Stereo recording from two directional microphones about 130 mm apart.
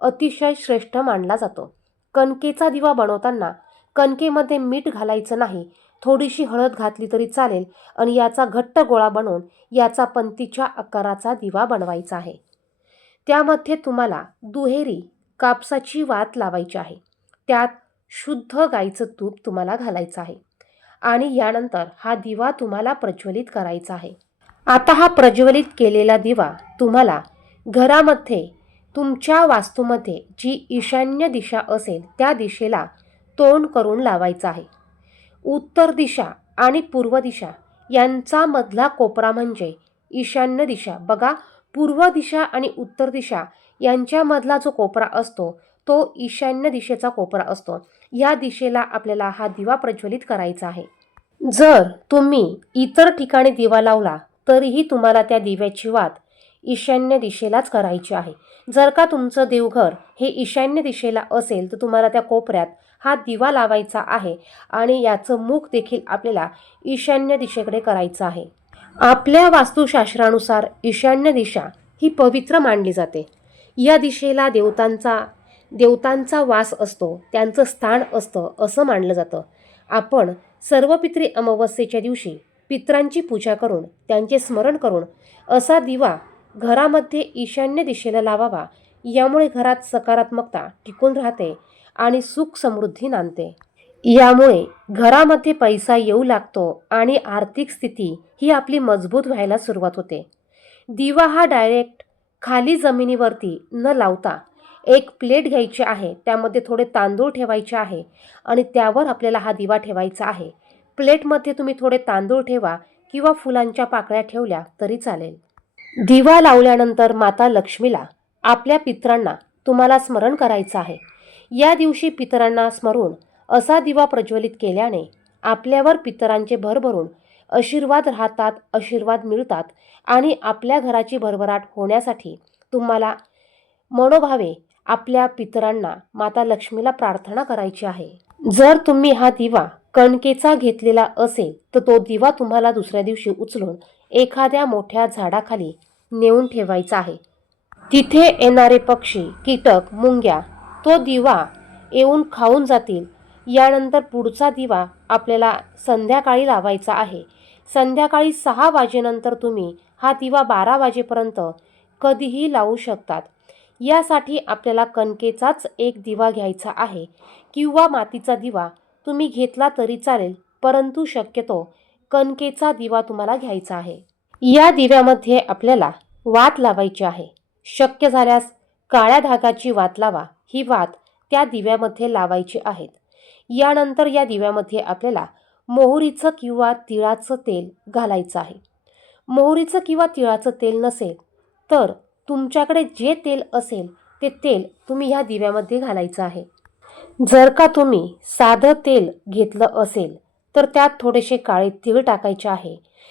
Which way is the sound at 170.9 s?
60° right (ahead or behind).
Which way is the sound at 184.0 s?
45° right (ahead or behind).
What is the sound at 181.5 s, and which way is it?
A woman's voice, 45° right (ahead or behind).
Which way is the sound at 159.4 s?
10° left (ahead or behind).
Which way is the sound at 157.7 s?
10° left (ahead or behind).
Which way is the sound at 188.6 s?
45° right (ahead or behind).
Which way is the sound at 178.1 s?
15° left (ahead or behind).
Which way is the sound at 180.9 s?
15° left (ahead or behind).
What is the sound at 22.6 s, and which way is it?
A woman's voice, 15° left (ahead or behind).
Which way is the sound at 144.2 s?
50° right (ahead or behind).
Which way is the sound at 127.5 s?
65° right (ahead or behind).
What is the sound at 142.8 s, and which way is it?
A woman's voice, 50° right (ahead or behind).